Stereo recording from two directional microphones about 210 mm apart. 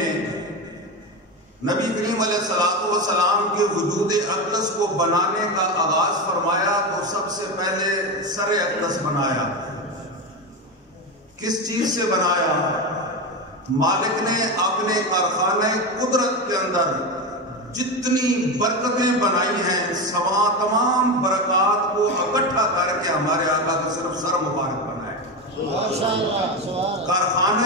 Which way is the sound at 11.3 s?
20° right (ahead or behind).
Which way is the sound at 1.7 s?
20° right (ahead or behind).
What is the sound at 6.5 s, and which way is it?
A man's voice, 20° right (ahead or behind).